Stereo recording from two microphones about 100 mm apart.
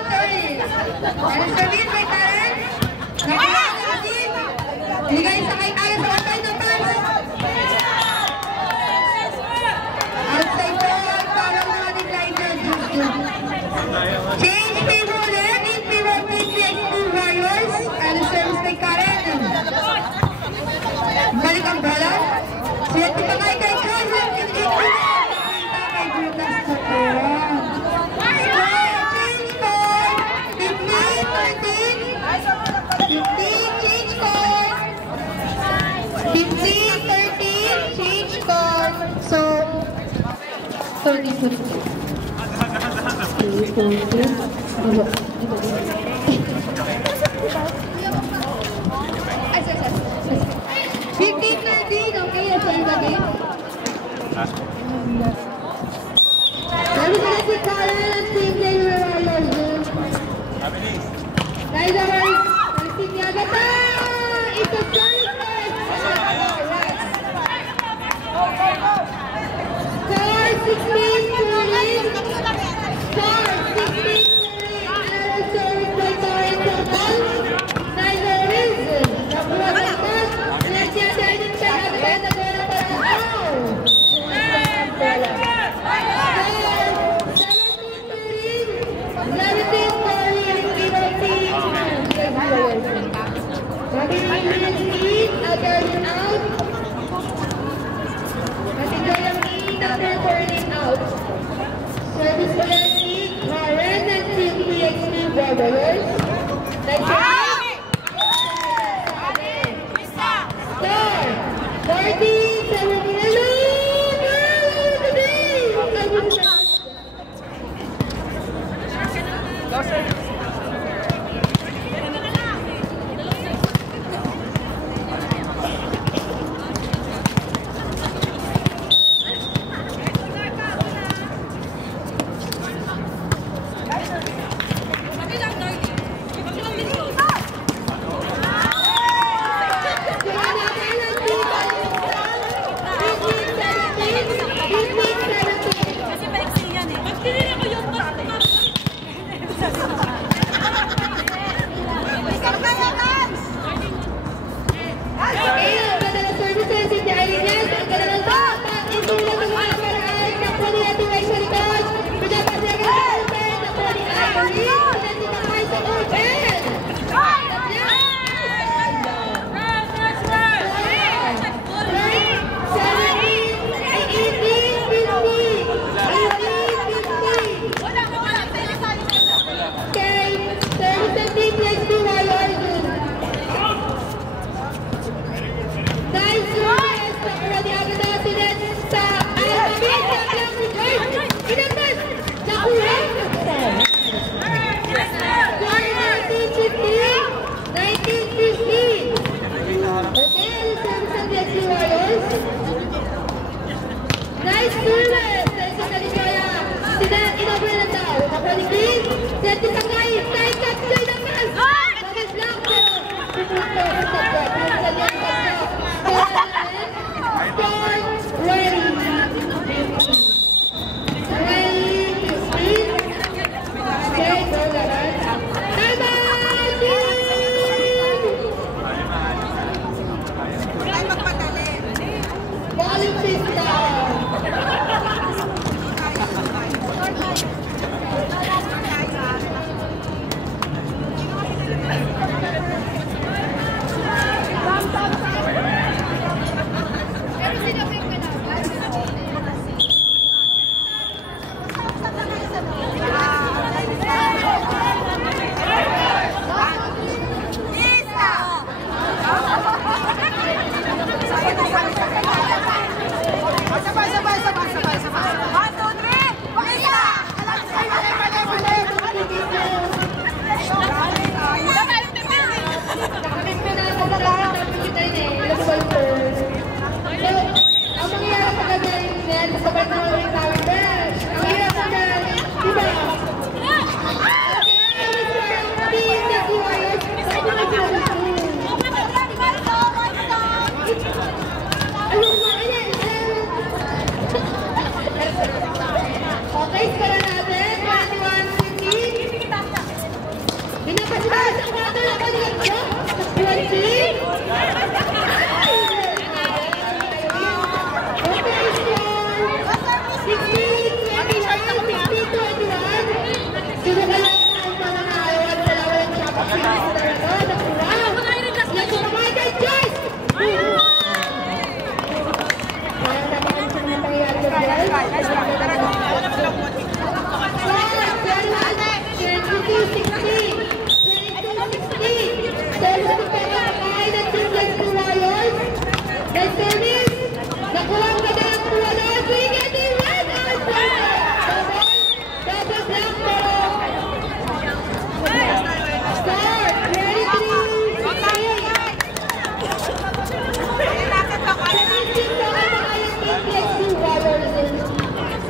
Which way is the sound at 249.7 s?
15° left (ahead or behind).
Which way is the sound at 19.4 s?
50° right (ahead or behind).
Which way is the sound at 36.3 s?
60° right (ahead or behind).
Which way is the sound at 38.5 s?
45° right (ahead or behind).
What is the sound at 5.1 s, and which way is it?
Chatter, 30° right (ahead or behind).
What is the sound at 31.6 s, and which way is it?
Vehicle, 30° right (ahead or behind).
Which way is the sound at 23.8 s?
25° right (ahead or behind).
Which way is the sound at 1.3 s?
25° right (ahead or behind).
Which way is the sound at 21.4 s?
30° right (ahead or behind).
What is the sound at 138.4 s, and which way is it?
Run, 30° right (ahead or behind).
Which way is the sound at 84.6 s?
Centre (ahead or behind).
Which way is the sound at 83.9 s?
15° left (ahead or behind).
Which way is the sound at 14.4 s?
25° right (ahead or behind).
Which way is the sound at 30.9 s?
30° right (ahead or behind).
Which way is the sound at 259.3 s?
25° right (ahead or behind).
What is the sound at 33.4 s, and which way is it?
Music, 55° right (ahead or behind).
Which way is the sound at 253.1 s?
25° right (ahead or behind).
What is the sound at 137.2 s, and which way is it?
Clip-clop, 20° right (ahead or behind).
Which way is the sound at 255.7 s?
15° right (ahead or behind).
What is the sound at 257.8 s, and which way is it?
Music, 30° right (ahead or behind).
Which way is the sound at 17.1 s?
25° right (ahead or behind).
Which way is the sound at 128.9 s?
10° left (ahead or behind).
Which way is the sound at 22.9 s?
25° right (ahead or behind).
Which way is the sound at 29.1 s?
25° right (ahead or behind).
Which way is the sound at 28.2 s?
15° left (ahead or behind).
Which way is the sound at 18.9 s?
30° right (ahead or behind).